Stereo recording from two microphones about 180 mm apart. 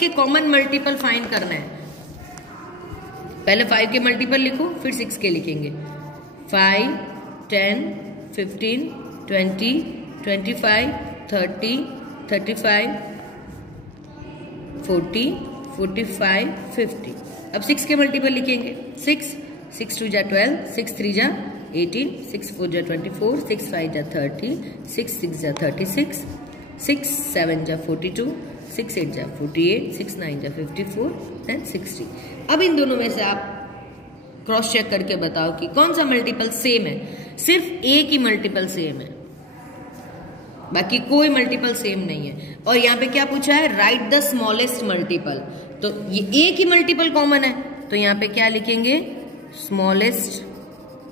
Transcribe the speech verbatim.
के common multiple find करना है। पहले फाइव के मल्टीपल लिखो, फिर सिक्स के लिखेंगे। Five, ten, fifteen, twenty, twenty five, thirty, thirty five, forty, forty five, fifty. अब सिक्स के मल्टीपल लिखेंगे। सिक्स, सिक्स टू जा ट्वेल्व, सिक्स थ्री जा एटीन, सिक्स फोर जा ट्वेंटी फोर, सिक्स फाइव जा थर्टी, सिक्स सिक्स जा thirty six, six seven जा forty two, six eight जा फोर्टी एट, सिक्स नाइन जा फिफ्टी फोर एंड सिक्सटी। अब इन दोनों में से आप क्रॉस चेक करके बताओ कि कौन सा मल्टीपल सेम है। सिर्फ एक ही मल्टीपल सेम है, बाकी कोई मल्टीपल सेम नहीं है। और यहाँ पे क्या पूछा है, राइट द स्मॉलेस्ट मल्टीपल। तो ये एक ही मल्टीपल कॉमन है, तो यहाँ पे क्या लिखेंगे, स्मॉलेस्ट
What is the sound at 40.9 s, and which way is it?
A woman's voice, 60° left (ahead or behind).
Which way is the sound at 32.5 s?
55° left (ahead or behind).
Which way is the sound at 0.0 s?
60° left (ahead or behind).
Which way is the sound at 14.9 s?
70° left (ahead or behind).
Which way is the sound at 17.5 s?
65° left (ahead or behind).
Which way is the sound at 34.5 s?
55° left (ahead or behind).